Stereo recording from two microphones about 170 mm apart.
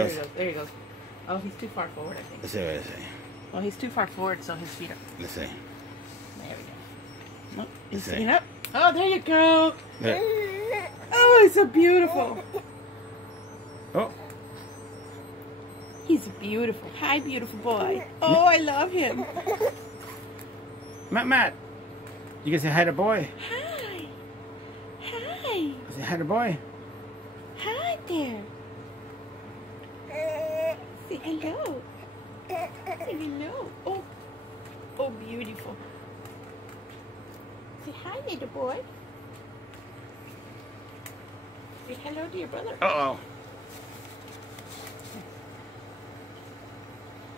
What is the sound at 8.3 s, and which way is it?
Speech, 40° left (ahead or behind).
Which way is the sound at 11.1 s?
40° left (ahead or behind).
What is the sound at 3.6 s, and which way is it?
Speech, 35° left (ahead or behind).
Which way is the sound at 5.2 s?
20° right (ahead or behind).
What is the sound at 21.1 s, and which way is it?
Speech, 10° right (ahead or behind).